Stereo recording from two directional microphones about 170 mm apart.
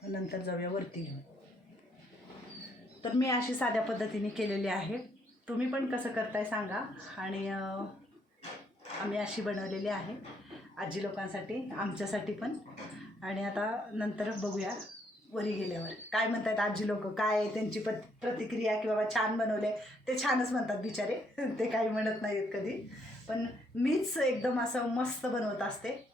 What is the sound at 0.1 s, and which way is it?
Speech, 70° left (ahead or behind).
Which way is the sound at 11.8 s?
Centre (ahead or behind).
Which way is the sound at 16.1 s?
Centre (ahead or behind).